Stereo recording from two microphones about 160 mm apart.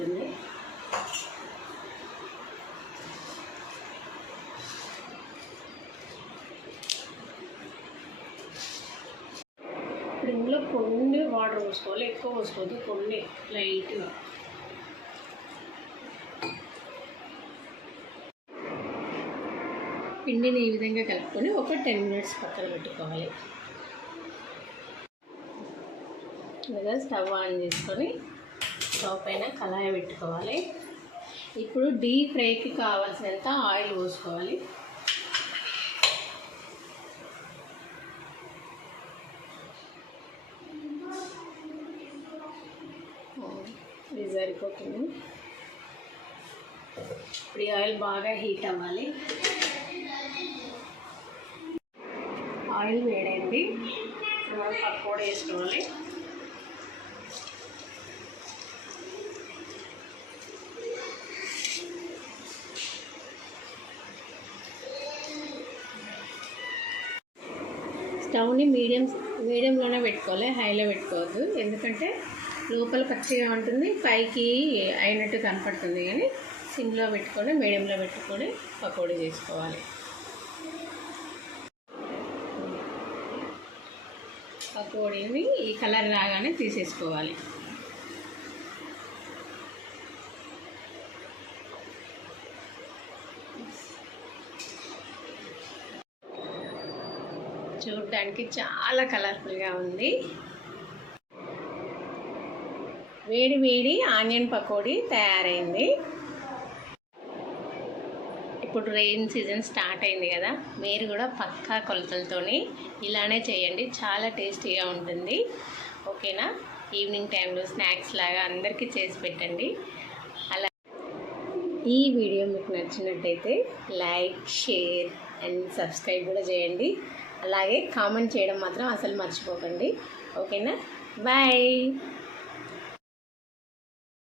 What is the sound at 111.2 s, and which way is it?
A woman's voice, centre (ahead or behind).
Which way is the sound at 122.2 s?
30° right (ahead or behind).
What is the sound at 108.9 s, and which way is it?
A woman's voice, 30° right (ahead or behind).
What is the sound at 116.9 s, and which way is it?
A woman's voice, 30° right (ahead or behind).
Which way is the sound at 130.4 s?
Centre (ahead or behind).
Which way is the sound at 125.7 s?
30° right (ahead or behind).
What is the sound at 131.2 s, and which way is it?
A woman's voice, 25° right (ahead or behind).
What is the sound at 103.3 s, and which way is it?
A woman's voice, 35° right (ahead or behind).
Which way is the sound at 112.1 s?
30° right (ahead or behind).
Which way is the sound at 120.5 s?
30° right (ahead or behind).